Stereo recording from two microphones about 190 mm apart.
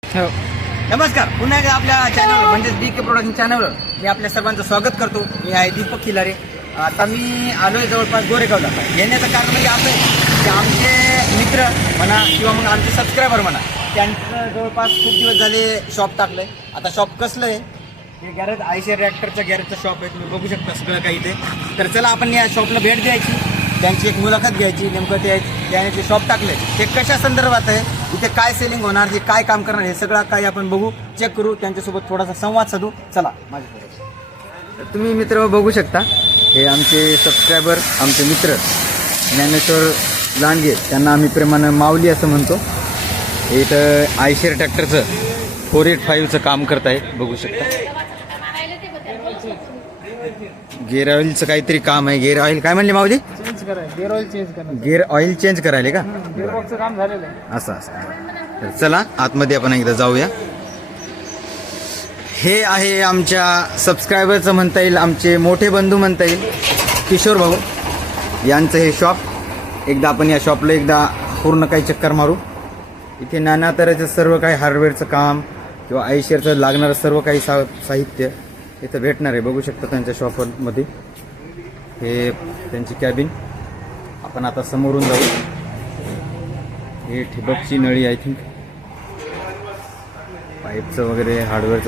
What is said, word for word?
नमस्कार, पुन्हा एकदा आपल्या चॅनल म्हणजेच डी के प्रोडक्शन चॅनलवर मी आपल्या सर्वांचं स्वागत करतो. मी आहे दीपक खिलारे. आता मी आलोय जवळपास गोरेगावला. येण्याचं कारण म्हणजे असं आहे की आमचे मित्र म्हणा किंवा मग आमचे सबस्क्रायबर म्हणा, त्यांचं जवळपास खूप दिवस झाले शॉप टाकलंय. आता शॉप कसलं आहे, हे गॅरेज आयशर रॅक्टरचं गॅरेजचं शॉप आहे. तुम्ही बघू शकता सगळं काही इथे. तर चला आपण या शॉपला भेट द्यायची, त्यांची एक मुलाखत घ्यायची. नेमकं ते त्याने जे शॉप टाकले ते कशा संदर्भात आहे, इथे काय सेलिंग होणार, हे काय काम करणार, हे सगळं काही आपण बघू, चेक करू, त्यांच्यासोबत थोडासा संवाद साधू. चला माझ्यासोबत. तर तुम्ही मित्र बघू शकता, हे आमचे सबस्क्रायबर, आमचे मित्र ज्ञानेश्वर लांडगे, त्यांना आम्ही प्रेमानं माऊली असं म्हणतो. इथं आयशर ट्रॅक्टरचं फोर एट फाईव्हचं काम करत आहे. बघू शकता गेअर ऑइलचं काहीतरी काम आहे. गेअर ऑइल काय म्हणले माऊली? गेअर ऑइल चेंज करा. गेअर ऑइल चेंज करायला का? गेअरबॉक्सचं काम झालेलं आहे. असं असं. तर चला आतमध्ये आपण एकदा जाऊया. हे आहे आमच्या सबस्क्रायबरचं म्हणता येईल, आमचे मोठे बंधू म्हणता येईल, किशोर भाऊ यांचं हे शॉप. एकदा आपण या शॉपला एकदा पूर्ण काही चक्कर मारू. इथे नाना तऱ्हेचं सर्व काही हार्डवेअरचं काम किंवा आयशरचं लागणारं सर्व काही सा साहित्य इथं भेटणार आहे. बघू शकता त्यांच्या शॉपमध्ये हे त्यांची कॅबिन. आपण आता समोरून जाऊ. हे ठिबकची नळी, आय थिंक पाईपचं वगैरे हार्डवेअरचं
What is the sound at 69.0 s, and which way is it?
Speech, 10° right (ahead or behind).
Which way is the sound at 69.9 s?
5° left (ahead or behind).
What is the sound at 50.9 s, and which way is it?
Speech, 5° right (ahead or behind).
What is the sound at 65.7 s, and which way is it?
Speech, centre (ahead or behind).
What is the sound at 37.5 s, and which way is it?
Speech, centre (ahead or behind).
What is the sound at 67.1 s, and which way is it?
Speech, 15° right (ahead or behind).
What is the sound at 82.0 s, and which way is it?
Speech, 10° left (ahead or behind).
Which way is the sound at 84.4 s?
10° left (ahead or behind).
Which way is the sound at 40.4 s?
5° left (ahead or behind).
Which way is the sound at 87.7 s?
10° left (ahead or behind).